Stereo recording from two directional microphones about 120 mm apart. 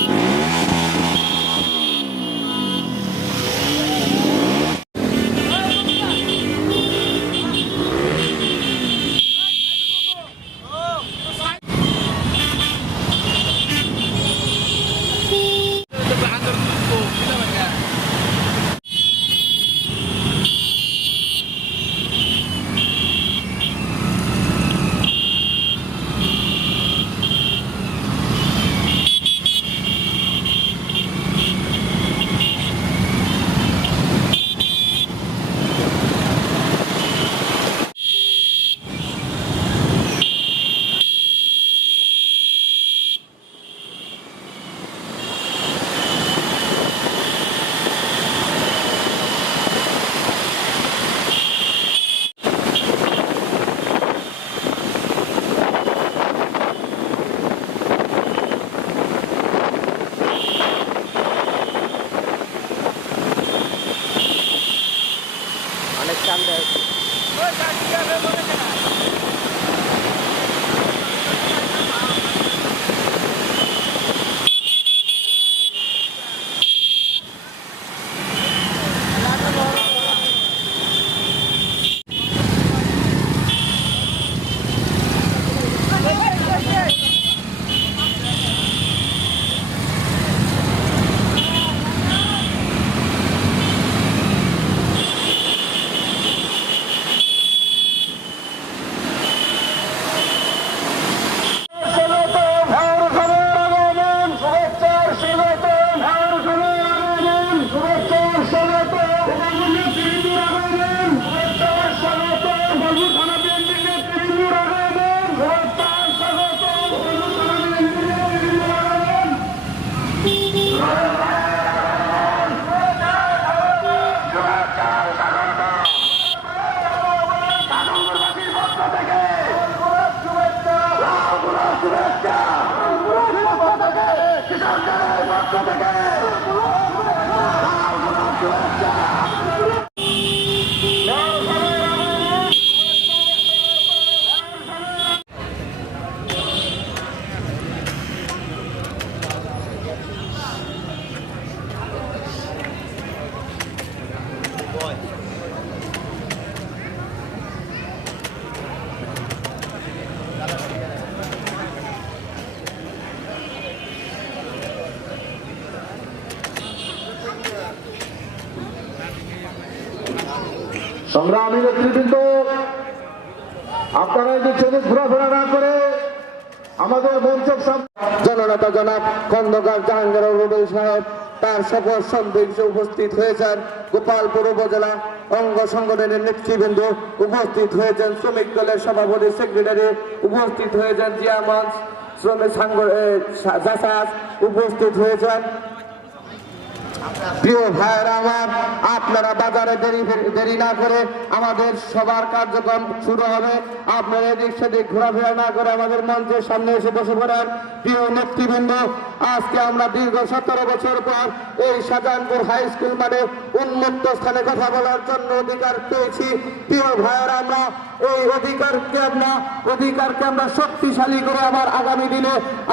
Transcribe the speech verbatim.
সংগ্রামী নেতৃবৃন্দ, আপনারা যে ছেলে ঘোরাফেরা না করে আমাদের মঞ্চের জননেতা জনাব খন্দকার জাহাঙ্গীর রুবেল সাহেব তার সকল সদস্য উপস্থিত হয়েছেন। গোপালপুর উপজেলা অঙ্গ সংগঠনের নেতৃবৃন্দ উপস্থিত হয়েছেন। শ্রমিক দলের সভাপতি সেক্রেটারি উপস্থিত হয়েছেন। জিয়া মঞ্চ শ্রমিক সংঘ উপস্থিত হয়েছেন। প্রিয় ভাইয়েরা আমার, আপনারা বাজারে দেরি দেরি না করে আমাদের সবার কার্যক্রম শুরু হবে। আপনারা এদিক সেদিক ঘোরাফেরা না করে আমাদের মঞ্চের সামনে এসে বসে পড়েন। প্রিয় নেতৃবৃন্দ, আজকে আমরা দীর্ঘ সতেরো বছর পর এই শাহজাহানপুর হাই স্কুল মাঠে উন্মুক্ত স্থানে কথা বলার জন্য অধিকার পেয়েছি। প্রিয় ভাইয়েরা, আমরা এই অধিকারকে আমরা অধিকারকে আমরা শক্তিশালী করে আবার আগামী দিনে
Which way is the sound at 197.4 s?
25° left (ahead or behind).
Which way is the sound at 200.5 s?
30° left (ahead or behind).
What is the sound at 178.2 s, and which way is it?
A man's voice, 30° left (ahead or behind).